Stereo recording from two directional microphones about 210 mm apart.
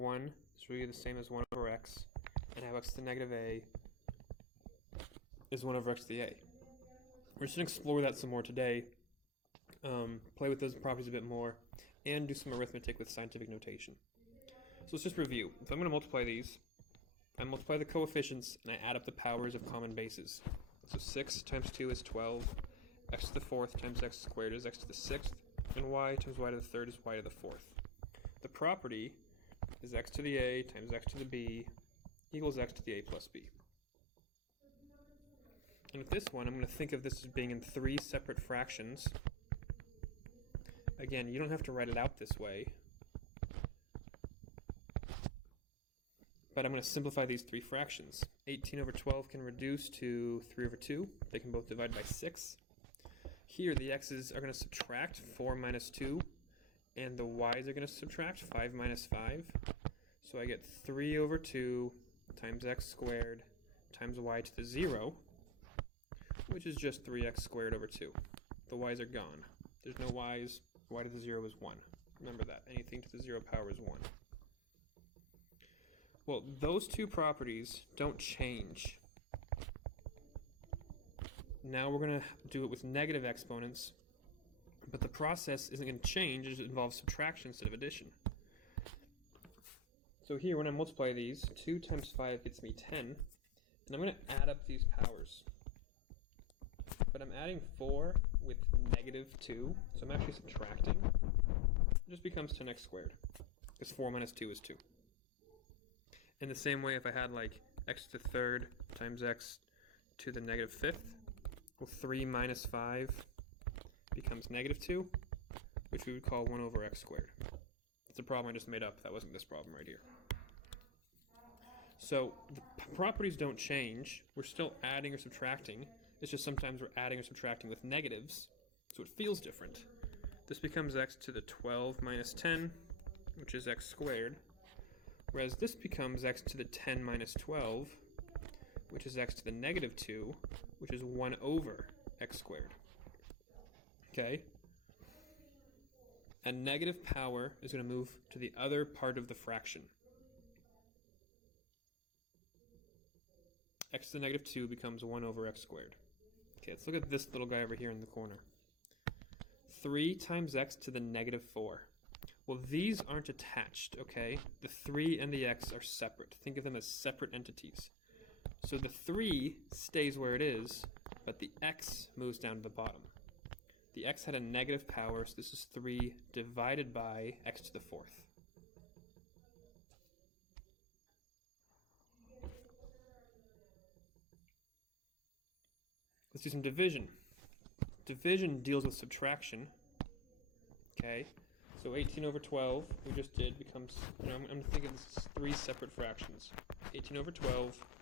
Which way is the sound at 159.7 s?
35° left (ahead or behind).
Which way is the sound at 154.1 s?
30° left (ahead or behind).